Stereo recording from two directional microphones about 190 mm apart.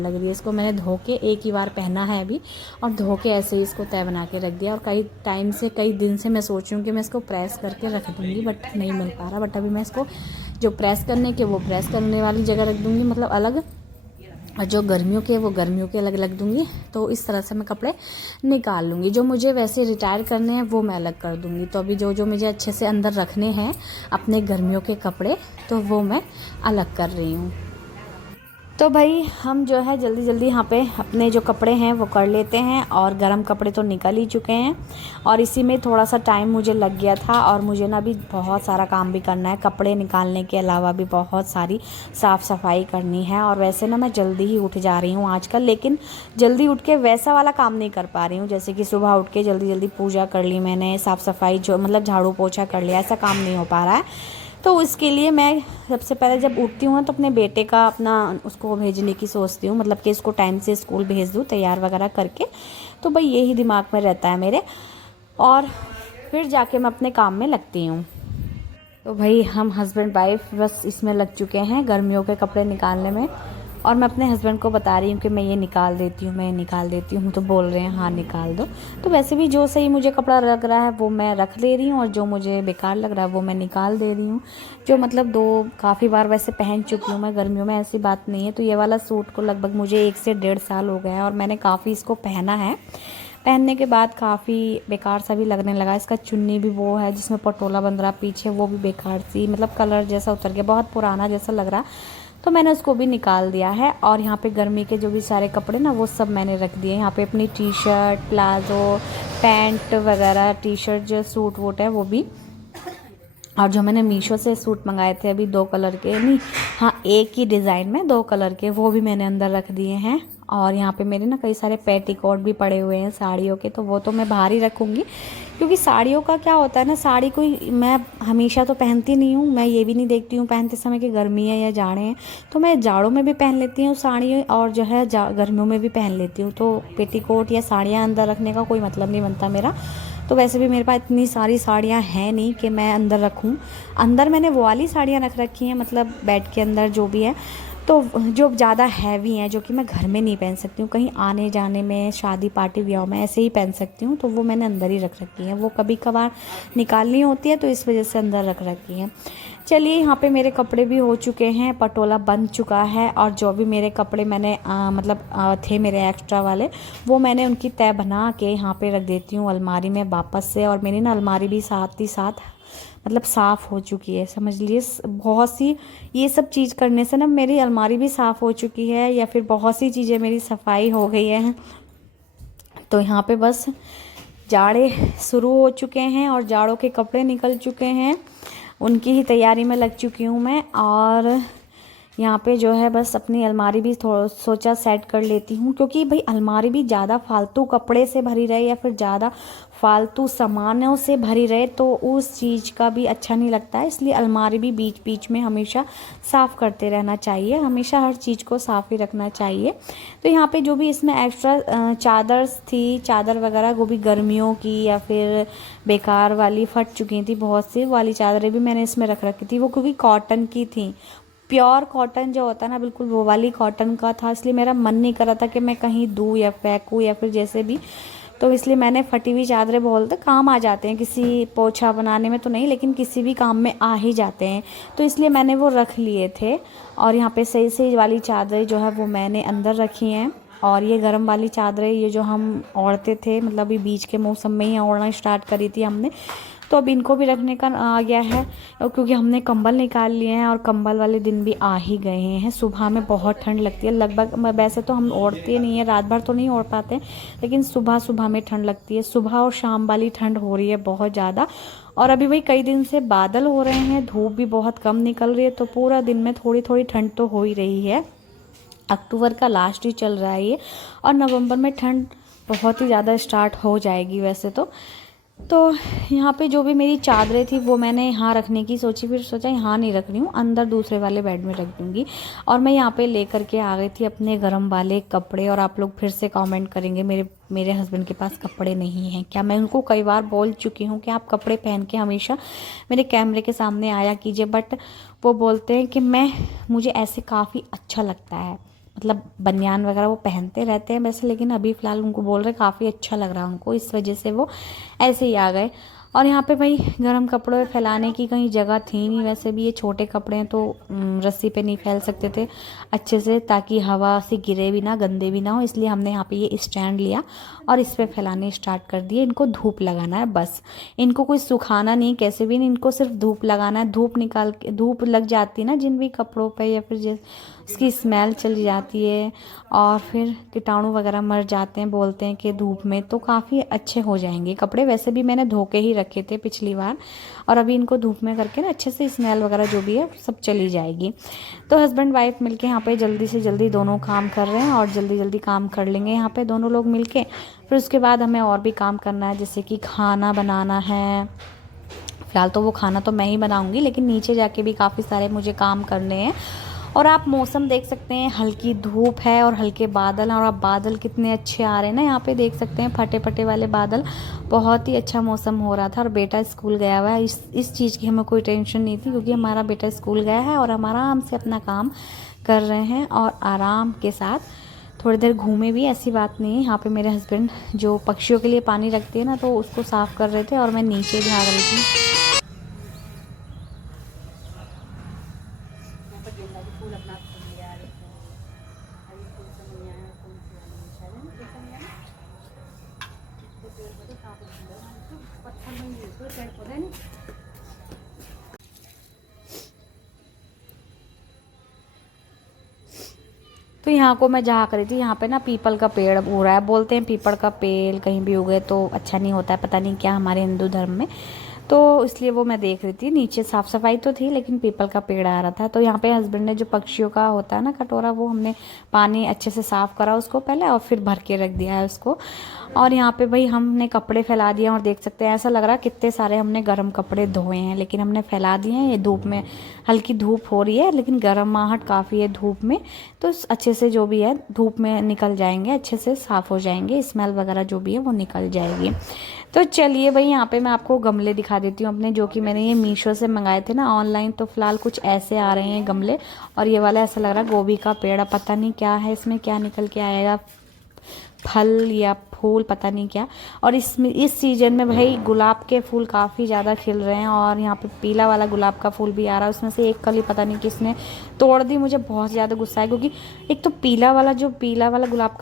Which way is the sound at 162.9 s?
30° left (ahead or behind).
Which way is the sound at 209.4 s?
30° left (ahead or behind).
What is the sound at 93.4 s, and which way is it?
A woman's voice, 30° left (ahead or behind).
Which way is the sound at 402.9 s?
Centre (ahead or behind).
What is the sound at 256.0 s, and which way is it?
A woman's voice, 30° left (ahead or behind).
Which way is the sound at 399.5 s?
Centre (ahead or behind).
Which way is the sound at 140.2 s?
35° left (ahead or behind).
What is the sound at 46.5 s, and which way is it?
A woman's voice, 30° left (ahead or behind).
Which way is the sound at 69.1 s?
30° left (ahead or behind).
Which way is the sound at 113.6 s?
25° left (ahead or behind).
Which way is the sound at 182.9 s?
35° left (ahead or behind).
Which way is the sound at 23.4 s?
20° left (ahead or behind).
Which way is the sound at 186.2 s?
30° left (ahead or behind).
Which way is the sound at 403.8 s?
30° left (ahead or behind).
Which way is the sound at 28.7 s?
40° left (ahead or behind).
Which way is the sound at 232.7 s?
35° left (ahead or behind).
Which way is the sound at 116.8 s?
30° left (ahead or behind).